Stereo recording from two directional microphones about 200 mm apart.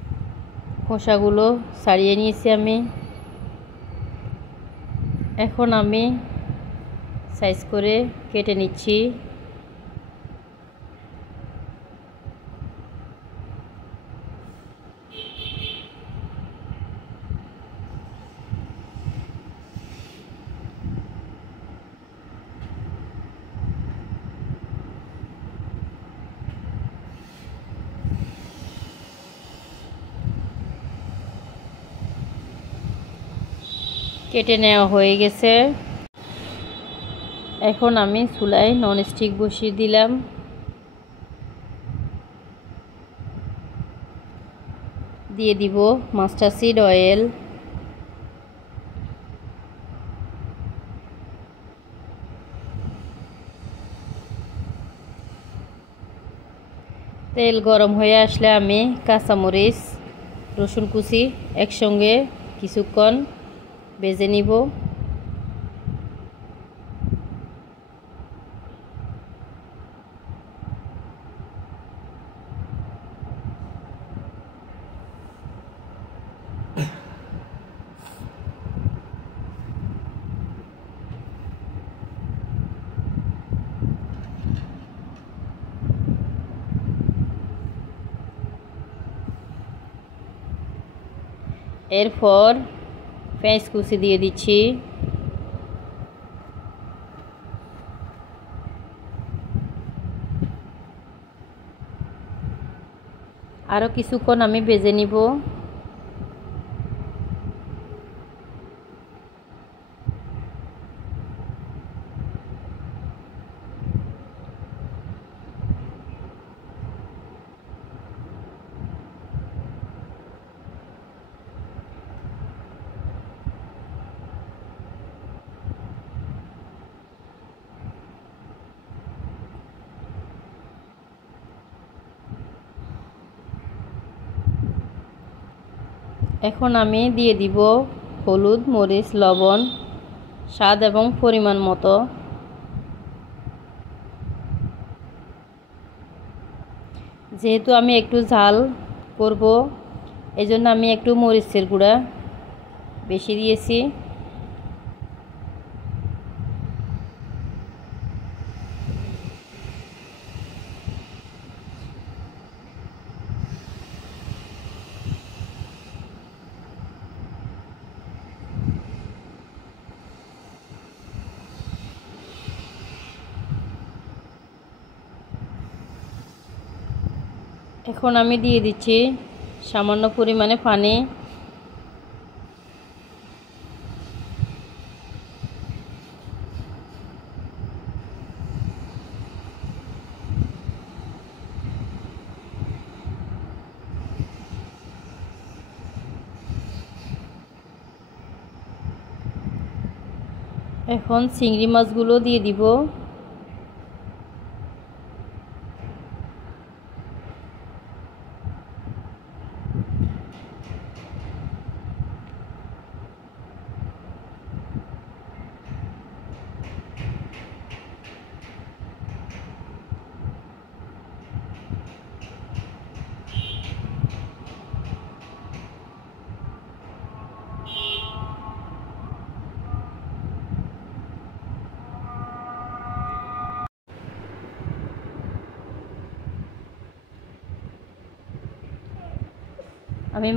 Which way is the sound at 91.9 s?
30° left (ahead or behind).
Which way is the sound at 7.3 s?
30° left (ahead or behind).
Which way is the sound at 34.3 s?
35° left (ahead or behind).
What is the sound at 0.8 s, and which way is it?
Speech, 30° left (ahead or behind).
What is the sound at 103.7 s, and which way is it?
A woman's voice, 25° left (ahead or behind).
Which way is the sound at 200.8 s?
30° left (ahead or behind).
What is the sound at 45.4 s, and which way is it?
A woman's voice, 35° left (ahead or behind).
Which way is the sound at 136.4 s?
30° left (ahead or behind).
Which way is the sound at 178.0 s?
30° left (ahead or behind).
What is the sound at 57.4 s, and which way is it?
A woman's voice, 35° left (ahead or behind).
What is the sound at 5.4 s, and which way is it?
Speech, 30° left (ahead or behind).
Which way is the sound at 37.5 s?
25° left (ahead or behind).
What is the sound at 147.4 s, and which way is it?
A woman's voice, 35° left (ahead or behind).